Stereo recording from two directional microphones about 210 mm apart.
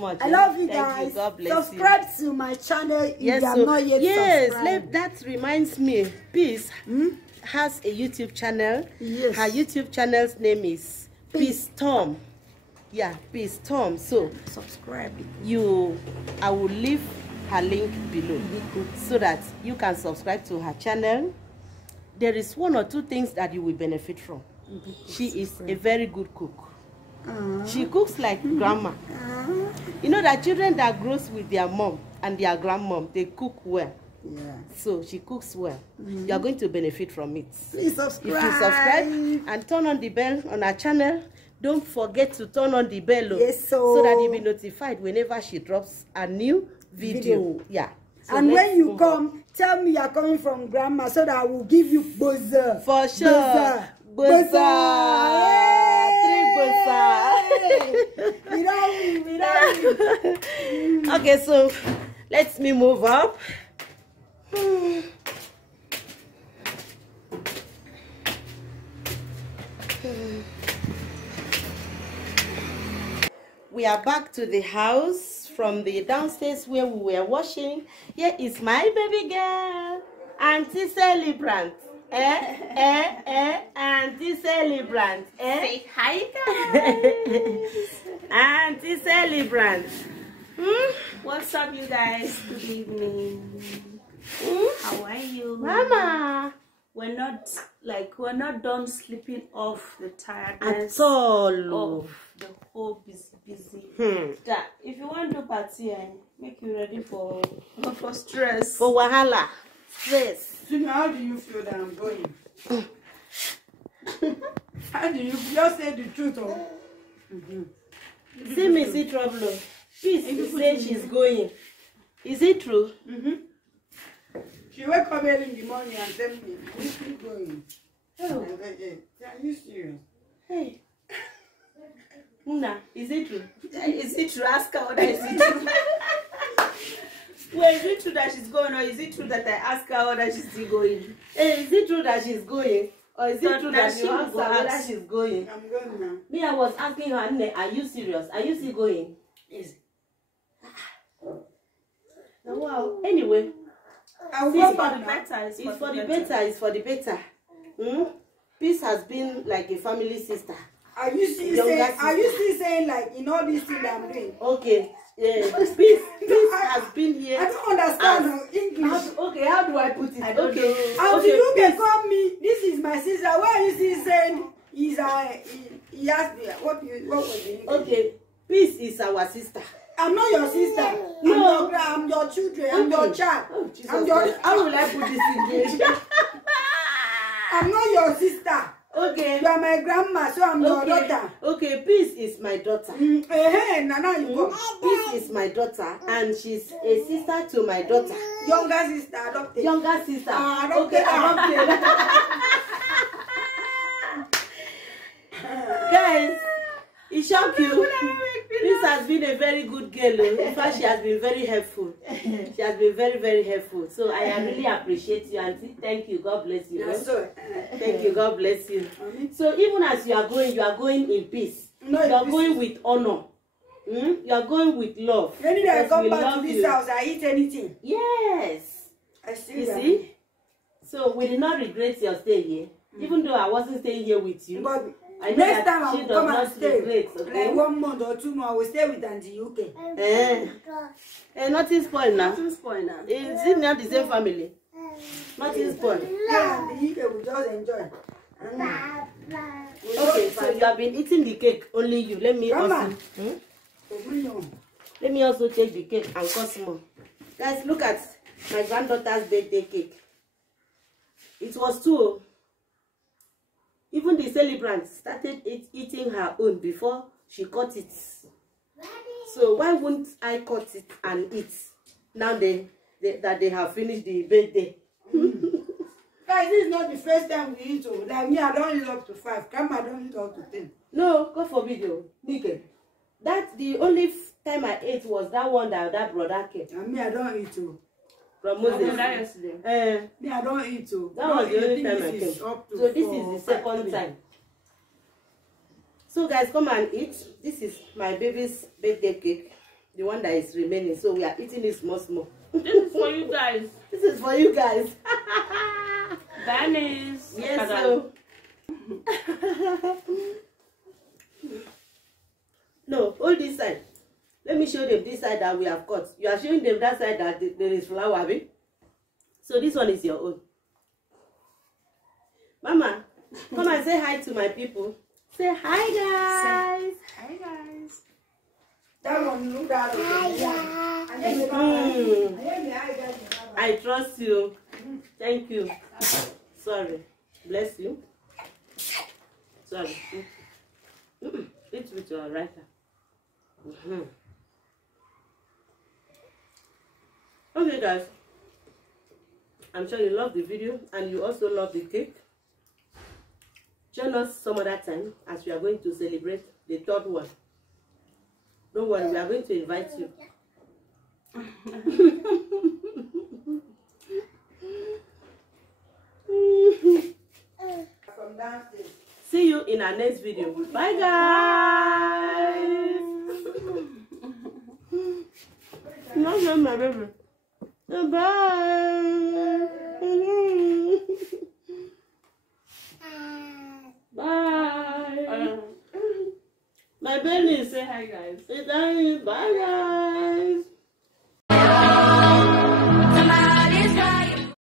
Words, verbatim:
I love you guys. Thank you. God bless subscribe you. to my channel if yes, you are so, not yet yes, subscribed. Yes, that reminds me. Peace hmm? has a YouTube channel. Yes. Her YouTube channel's name is Peace, Peace Tom. Yeah, Peace Tom. So subscribe. You, I will leave her link below mm-hmm. so that you can subscribe to her channel. There is one or two things that you will benefit from. Mm-hmm. She is a very good cook. Uh, she cooks like mm-hmm. grandma. Uh, you know that children that grows with their mom and their grandmom, they cook well. Yeah. So she cooks well. Mm-hmm. You are going to benefit from it. Please subscribe. If you subscribe and turn on the bell on our channel, don't forget to turn on the bell yes, so, so that you'll be notified whenever she drops a new video. video. Yeah. So and when you come, on. tell me you are coming from grandma so that I will give you buzzer. For sure. Buzzer. Buzzer. We don't, we don't. Okay, so let me move up. We are back to the house from the downstairs where we were washing. Here is my baby girl, Auntie Celebrant. Eh, eh, eh, Auntie Celebrant. Eh? Say hi, guys. Auntie Celebrant. Hmm? What's up, you guys? Good evening. Hmm? How are you? Mama. We're not, like, we're not done sleeping off the tiredness. At all. Of the whole busy, busy. Hmm. That if you want to party, eh, make you ready for, for stress. For wahala. Stress. So how do you feel that I'm going? How do you just say the truth? Oh? Mm-hmm. See me see trouble. Peace say she's going. Is it true? Mm-hmm. She wake up early in the morning and tell me, where's she going? Oh. I said, hey, are you serious? Hey. Una, is it true? Is it true? Ask her whether is it true. Well, is it true that she's going, or is it true that I ask her whether she's still going? Hey, is it true that she's going, or is it so true that, that you ask her whether she's going? I'm going now. Me, I was asking her, are you serious? Are you still going? Yes. Wow. Anyway, I will go for the better. It's, it's for the better. better. It's for the better. Hmm? Peace has been like a family sister. Are you still saying? Sister. Are you still saying like in all these things I'm doing? Okay. Yeah, Peace, Peace I, has been here. I don't understand as, English. How, okay, how do I put it? I don't okay. know. How okay, do you can call me? This is my sister. Why are you still saying he's a? He, he asked me what you what was the English? Okay, Peace is our sister. I'm not your sister. No, I'm your, I'm your children. I'm okay. your child. Oh, I'm your. How will I put this English? I'm not your sister. Okay. You are my grandma, so I'm okay. your daughter. Okay, Peace is my daughter. Mm, eh, now, now you mm. go. Peace is my daughter, and she's a sister to my daughter. Younger sister, adopted. Younger sister. Uh, adopted. Okay, adopted. Guys, it shocked you. This has been a very good girl. In fact, she has been very helpful. She has been very, very helpful. So I really appreciate you, Auntie. Thank you. God bless you. Yes, sir. Thank you. God bless you. So even as you are going, you are going in peace. No, you are peace. Going with honor. Mm? You are going with love. When I come back to this you. house, I eat anything. Yes. I see. You that. see? So we did not regret your stay here. Mm. Even though I wasn't staying here with you. But I know next time I will come and stay. Regret, okay? Like one month or two more, I will stay with Auntie U K. Eh. Eh, nothing spoiled now. Nothing spoiled now. Is it not the same family? Nothing spoiled. Yeah, the U K will just enjoy. Mm. Okay, so you have been eating the cake, only you. Let me Mama. also. Hmm? Let me also take the cake and cut more. Guys, look at my granddaughter's birthday cake. It was two. Even the celebrant started it, eating her own before she cut it. So why wouldn't I cut it and eat now they, they, that they have finished the birthday? Mm. Guys, this is not the first time we eat. Oh. Like me, I don't eat up to five. Come, I don't eat up to ten. No, God forbid you. Nickel. That's the only time I ate was that one that that brother came. And me, I don't eat too. From Moses. yesterday. Uh, me, I don't eat too. That was the only time I came. So this is the second time. So guys, come and eat. This is my baby's birthday cake. The one that is remaining. So we are eating it small, small. This is for you guys. This is for you guys. Vanish. Yes, so. No, hold this side. Let me show them this side that we have cut. You are showing them that side that there is flour, baby. So this one is your own. Mama, come and say hi to my people. Say hi, guys. Say, hi, guys. That one, look at it. I trust you. Thank you. Sorry. Bless you. Sorry. Mm-mm. Eat with your right hand. Mm-hmm. Okay, guys. I'm sure you love the video and you also love the cake. Join us some other time as we are going to celebrate the third one. Don't worry, we are going to invite you. From downstairs. See you in our next video. Bye, guys. Not my baby. Bye. Bye. Uh, my baby, say hi, guys. Say hi. Bye, guys.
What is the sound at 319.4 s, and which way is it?
Speech, 10° right (ahead or behind).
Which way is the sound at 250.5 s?
10° right (ahead or behind).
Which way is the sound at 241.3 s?
10° right (ahead or behind).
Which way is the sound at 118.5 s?
10° right (ahead or behind).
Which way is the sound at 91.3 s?
15° left (ahead or behind).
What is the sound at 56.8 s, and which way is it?
Speech, 5° right (ahead or behind).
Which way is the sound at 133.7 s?
15° left (ahead or behind).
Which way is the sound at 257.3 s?
10° right (ahead or behind).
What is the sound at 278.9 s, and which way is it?
Speech, centre (ahead or behind).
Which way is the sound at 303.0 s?
10° left (ahead or behind).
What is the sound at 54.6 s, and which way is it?
Speech, 5° right (ahead or behind).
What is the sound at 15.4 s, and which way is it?
A woman's voice, centre (ahead or behind).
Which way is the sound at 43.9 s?
5° right (ahead or behind).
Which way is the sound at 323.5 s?
10° right (ahead or behind).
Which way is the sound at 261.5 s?
10° right (ahead or behind).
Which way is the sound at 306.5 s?
10° left (ahead or behind).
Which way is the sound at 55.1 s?
20° left (ahead or behind).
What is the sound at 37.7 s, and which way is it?
A woman's voice, 20° left (ahead or behind).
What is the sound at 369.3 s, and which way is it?
Speech, 10° right (ahead or behind).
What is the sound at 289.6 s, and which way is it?
A woman's voice, 10° right (ahead or behind).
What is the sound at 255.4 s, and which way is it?
A woman's voice, 15° right (ahead or behind).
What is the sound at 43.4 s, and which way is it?
A woman's voice, 15° left (ahead or behind).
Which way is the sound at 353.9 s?
10° right (ahead or behind).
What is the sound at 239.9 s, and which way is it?
A woman's voice, 15° right (ahead or behind).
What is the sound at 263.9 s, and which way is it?
A woman's voice, 10° right (ahead or behind).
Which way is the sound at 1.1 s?
Centre (ahead or behind).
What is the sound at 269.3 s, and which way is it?
A woman's voice, 10° right (ahead or behind).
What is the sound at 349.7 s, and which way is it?
Speech, 10° right (ahead or behind).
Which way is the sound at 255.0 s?
25° right (ahead or behind).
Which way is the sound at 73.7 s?
Centre (ahead or behind).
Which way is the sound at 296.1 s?
10° right (ahead or behind).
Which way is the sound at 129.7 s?
Centre (ahead or behind).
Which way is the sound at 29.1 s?
15° left (ahead or behind).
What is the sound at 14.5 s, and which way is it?
A woman's voice, 10° left (ahead or behind).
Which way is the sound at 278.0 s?
Centre (ahead or behind).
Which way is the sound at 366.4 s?
10° right (ahead or behind).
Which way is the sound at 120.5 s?
10° right (ahead or behind).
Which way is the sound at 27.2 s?
15° left (ahead or behind).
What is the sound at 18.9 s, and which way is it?
A woman's voice, centre (ahead or behind).